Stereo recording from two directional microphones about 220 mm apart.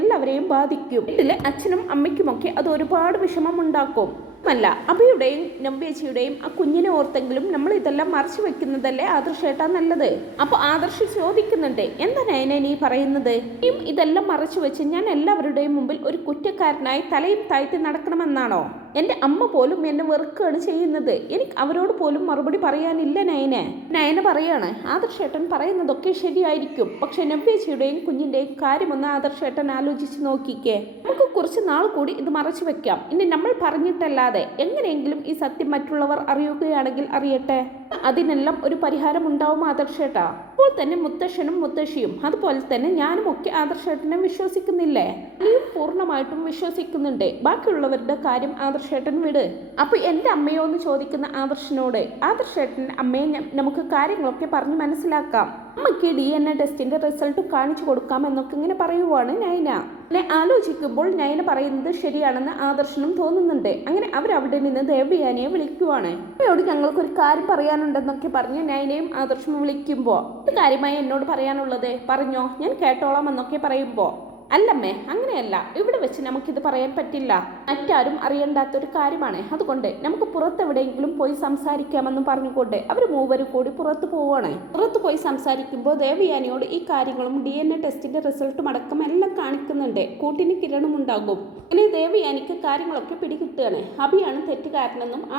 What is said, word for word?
എല്ലാവരെയും ബാധിക്കും. വീട്ടിലെ അച്ഛനും അമ്മയ്ക്കുമൊക്കെ അത് ഒരുപാട് വിഷമം ഉണ്ടാക്കും. അല്ല അഭിയുടെയും നമ്പ്യേച്ചിയുടെയും ആ കുഞ്ഞിനെ ഓർത്തെങ്കിലും നമ്മൾ ഇതെല്ലാം മറച്ചു വെക്കുന്നതല്ലേ ആദർശേട്ടാ നല്ലത്. അപ്പൊ ആദർശ് ചോദിക്കുന്നുണ്ട്, എന്താ നയന നീ പറയുന്നത്? നീയും ഇതെല്ലാം മറച്ചു വെച്ച് ഞാൻ എല്ലാവരുടെയും മുമ്പിൽ ഒരു കുറ്റക്കാരനായി തലയും താഴ്ത്തി നടക്കണമെന്നാണോ? എൻ്റെ അമ്മ പോലും എന്നെ വെറുക്കുകയാണ് ചെയ്യുന്നത്. എനിക്ക് അവരോട് പോലും മറുപടി പറയാനില്ല നയന. നയന പറയാണ്, ആദർശേട്ടൻ പറയുന്നതൊക്കെ ശരിയായിരിക്കും, പക്ഷെ നമ്പ്യേച്ചിയുടെയും കുഞ്ഞിൻ്റെയും കാര്യമൊന്ന് ആദർശേട്ടൻ ആലോചിച്ച് നോക്കിക്കേ. നമുക്ക് കുറച്ച് നാൾ കൂടി ഇത് മറച്ചു വെക്കാം. ഇനി നമ്മൾ പറഞ്ഞിട്ടല്ലാതെ എങ്ങനെയെങ്കിലും ഈ സത്യം മറ്റുള്ളവർ അറിയുകയാണെങ്കിൽ അറിയട്ടെ. അതിനെല്ലാം ഒരു പരിഹാരം ഉണ്ടാവും ആദർശേട്ടാ. അപ്പോൾ തന്നെ മുത്തശ്ശനും മുത്തശ്ശിയും അതുപോലെ തന്നെ ഞാനും ഒക്കെ ആദർശേട്ടനെ വിശ്വസിക്കുന്നില്ലേ? നീയും പൂർണ്ണമായിട്ടും വിശ്വസിക്കുന്നുണ്ട്. ബാക്കിയുള്ളവരുടെ കാര്യം ആദർശേട്ടൻ വിട്. അപ്പൊ എൻ്റെ അമ്മയോ എന്ന് ചോദിക്കുന്ന ആദർശനോട്, ആദർശേട്ടൻ്റെ അമ്മയെ നമുക്ക് കാര്യങ്ങളൊക്കെ പറഞ്ഞ് മനസ്സിലാക്കാം. അമ്മയ്ക്ക് ഡി എൻ എ ടെസ്റ്റിന്റെ റിസൾട്ട് കാണിച്ചു കൊടുക്കാം എന്നൊക്കെ ഇങ്ങനെ പറയുവാണ് നയന. അങ്ങനെ ആലോചിക്കുമ്പോൾ നയന പറയുന്നത് ശരിയാണെന്ന് ആദർശനും തോന്നുന്നുണ്ട്. അങ്ങനെ അവരവിടെ നിന്ന് ദേവയാനിയെ വിളിക്കുവാണ്. അമ്മയോട് ഞങ്ങൾക്കൊരു കാര്യം പറയാനുണ്ടെന്നൊക്കെ പറഞ്ഞ് നയനയും ആദർശനും വിളിക്കുമ്പോൾ, ഒരു കാര്യമായി എന്നോട് പറയാനുള്ളത് പറഞ്ഞോ, ഞാൻ കേട്ടോളാം എന്നൊക്കെ പറയുമ്പോൾ, അല്ലമ്മേ അങ്ങനെയല്ല, ഇവിടെ വെച്ച് നമുക്കിത് പറയാൻ പറ്റില്ല. മറ്റാരും അറിയണ്ടാത്തൊരു കാര്യമാണ്. അതുകൊണ്ട് നമുക്ക് പുറത്തെവിടെയെങ്കിലും പോയി സംസാരിക്കാമെന്ന് പറഞ്ഞുകൊണ്ട് അവർ മൂവരും കൂടി പുറത്തു പോവുകയാണ്. പുറത്തു പോയി സംസാരിക്കുമ്പോൾ ദേവയാനിയോട് ഈ കാര്യങ്ങളും ഡി എൻ എ ടെസ്റ്റിന്റെ റിസൾട്ടും അടക്കം എല്ലാം കാണിക്കുന്നുണ്ട്. കൂട്ടിന് കിരണും ഉണ്ടാകും. ഇനി ദേവയാനിക്ക് കാര്യങ്ങളൊക്കെ പിടികിട്ടുകയാണ്. അഭിയാണ് തെറ്റുകാരനെന്നും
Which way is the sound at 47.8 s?
15° right (ahead or behind).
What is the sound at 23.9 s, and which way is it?
A woman's voice, 20° right (ahead or behind).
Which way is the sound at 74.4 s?
20° right (ahead or behind).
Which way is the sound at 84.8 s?
15° right (ahead or behind).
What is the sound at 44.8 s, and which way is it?
A woman's voice, 20° right (ahead or behind).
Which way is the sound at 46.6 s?
15° right (ahead or behind).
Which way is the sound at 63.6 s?
15° right (ahead or behind).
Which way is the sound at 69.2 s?
15° right (ahead or behind).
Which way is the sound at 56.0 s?
10° left (ahead or behind).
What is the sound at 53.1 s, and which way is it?
A woman's voice, 10° right (ahead or behind).